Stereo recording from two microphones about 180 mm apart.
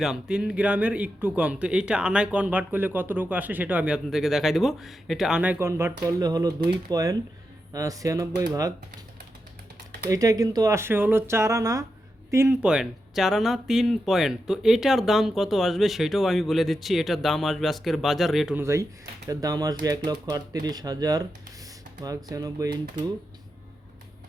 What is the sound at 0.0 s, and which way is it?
Speech, 5° right (ahead or behind).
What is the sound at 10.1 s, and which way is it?
Speech, 20° right (ahead or behind).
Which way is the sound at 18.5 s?
15° right (ahead or behind).